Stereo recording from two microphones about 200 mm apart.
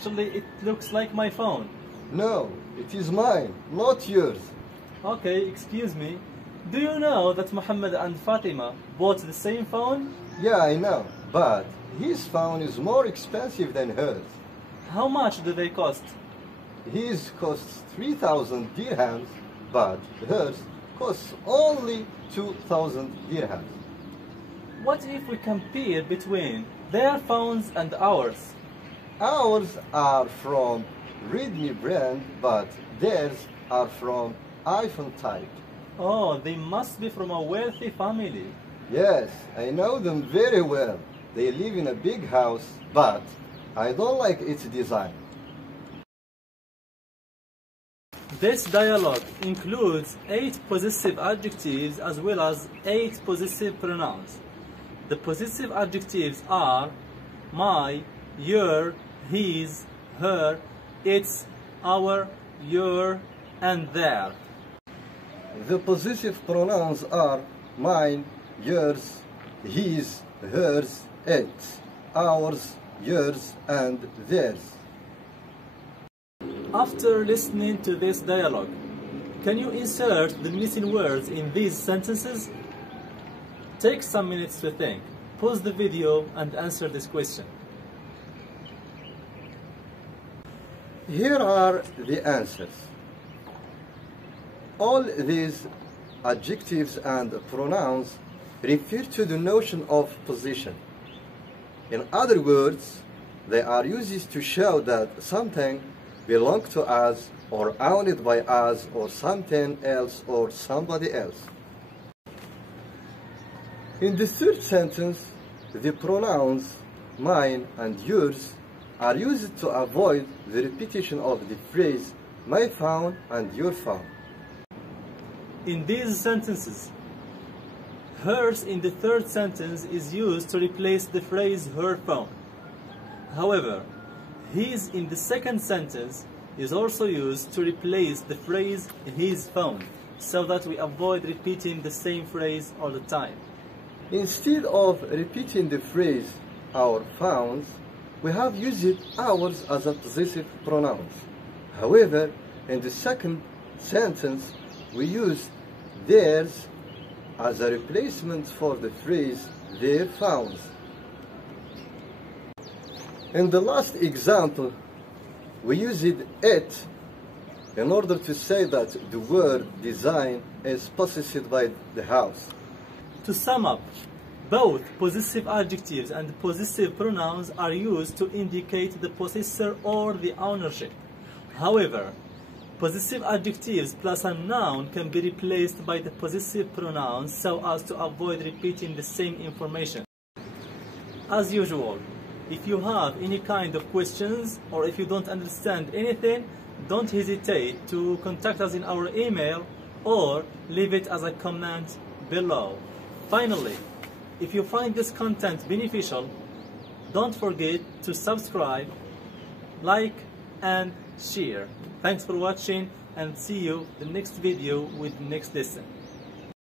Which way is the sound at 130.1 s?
15° right (ahead or behind).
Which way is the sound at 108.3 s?
5° left (ahead or behind).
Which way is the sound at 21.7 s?
5° left (ahead or behind).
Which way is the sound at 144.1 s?
10° left (ahead or behind).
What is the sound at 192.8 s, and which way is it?
A man's voice, 10° right (ahead or behind).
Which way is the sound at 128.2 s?
15° right (ahead or behind).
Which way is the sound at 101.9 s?
5° left (ahead or behind).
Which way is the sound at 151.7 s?
10° left (ahead or behind).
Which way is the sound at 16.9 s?
5° left (ahead or behind).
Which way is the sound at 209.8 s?
15° right (ahead or behind).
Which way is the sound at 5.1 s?
15° right (ahead or behind).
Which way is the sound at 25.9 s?
15° right (ahead or behind).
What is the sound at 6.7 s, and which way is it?
A man's voice, 15° right (ahead or behind).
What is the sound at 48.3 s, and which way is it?
Speech, 15° right (ahead or behind).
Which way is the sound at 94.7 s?
5° left (ahead or behind).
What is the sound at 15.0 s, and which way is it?
A man's voice, 15° right (ahead or behind).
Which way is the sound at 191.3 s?
10° right (ahead or behind).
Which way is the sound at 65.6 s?
10° left (ahead or behind).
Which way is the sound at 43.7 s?
5° left (ahead or behind).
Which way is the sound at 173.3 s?
10° right (ahead or behind).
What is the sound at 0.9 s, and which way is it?
A man's voice, 15° right (ahead or behind).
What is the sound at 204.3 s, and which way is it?
Speech, 15° right (ahead or behind).